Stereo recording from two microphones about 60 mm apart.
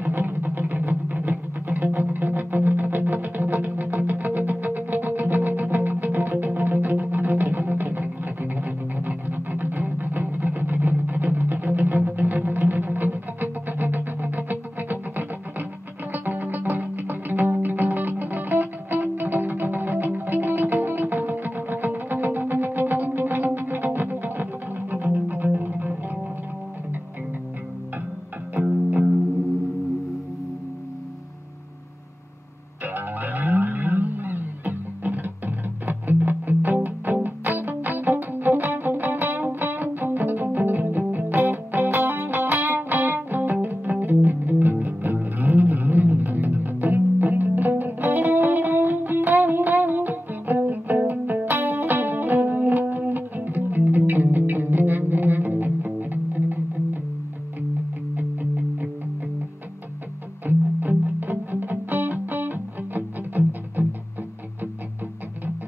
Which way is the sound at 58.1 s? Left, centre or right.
Right.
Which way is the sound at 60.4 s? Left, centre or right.
Right.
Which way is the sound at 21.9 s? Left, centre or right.
Right.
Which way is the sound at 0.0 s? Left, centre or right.
Right.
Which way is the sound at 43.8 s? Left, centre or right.
Right.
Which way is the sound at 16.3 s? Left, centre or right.
Right.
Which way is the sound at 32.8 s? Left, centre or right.
Right.